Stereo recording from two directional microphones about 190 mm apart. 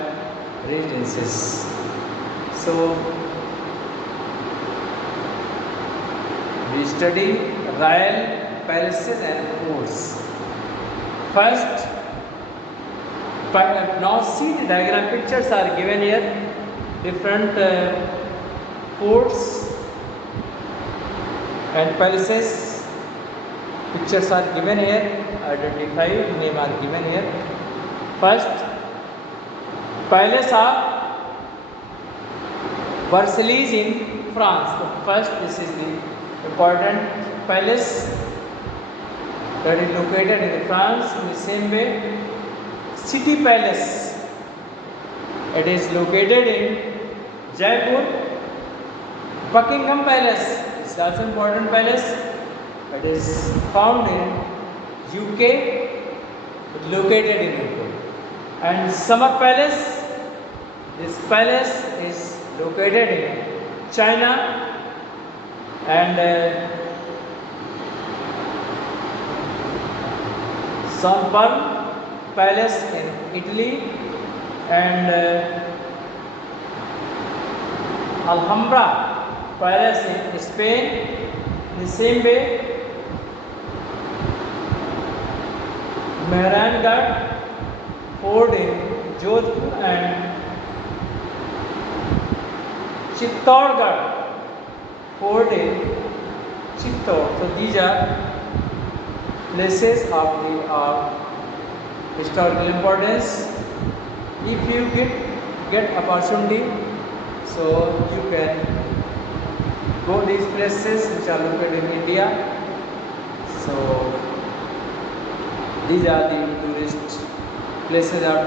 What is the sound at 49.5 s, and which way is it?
A man's voice, 20° left (ahead or behind).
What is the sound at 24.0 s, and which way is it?
A man's voice, 20° left (ahead or behind).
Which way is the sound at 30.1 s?
15° left (ahead or behind).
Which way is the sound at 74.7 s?
20° left (ahead or behind).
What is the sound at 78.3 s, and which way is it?
Speech, 15° left (ahead or behind).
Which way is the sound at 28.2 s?
20° left (ahead or behind).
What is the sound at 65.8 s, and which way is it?
Speech, 15° left (ahead or behind).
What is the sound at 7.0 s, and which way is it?
A woman's voice, 15° left (ahead or behind).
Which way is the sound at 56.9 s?
25° left (ahead or behind).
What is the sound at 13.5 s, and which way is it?
A man's voice, 25° left (ahead or behind).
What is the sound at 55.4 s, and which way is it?
A man's voice, 20° left (ahead or behind).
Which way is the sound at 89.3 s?
15° left (ahead or behind).